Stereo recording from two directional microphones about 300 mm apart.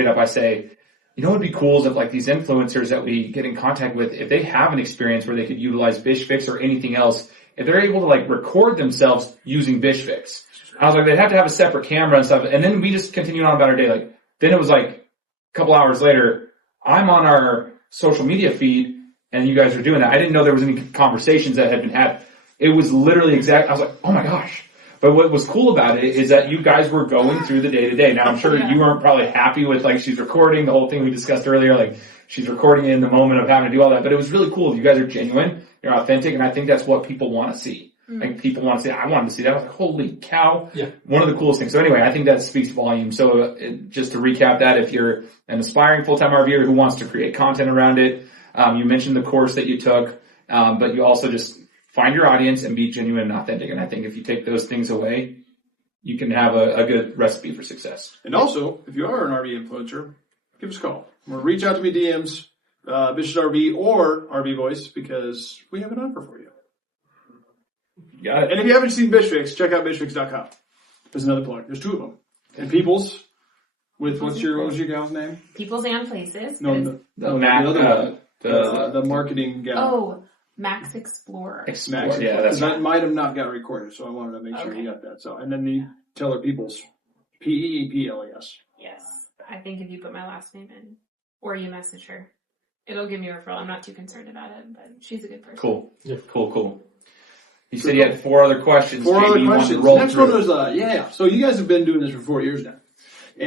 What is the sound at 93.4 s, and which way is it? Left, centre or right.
Speech, centre.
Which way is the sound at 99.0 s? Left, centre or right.
Centre.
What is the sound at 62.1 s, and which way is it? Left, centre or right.
A man's voice, centre.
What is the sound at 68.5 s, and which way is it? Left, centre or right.
A man's voice, centre.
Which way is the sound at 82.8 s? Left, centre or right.
Centre.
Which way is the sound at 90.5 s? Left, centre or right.
Centre.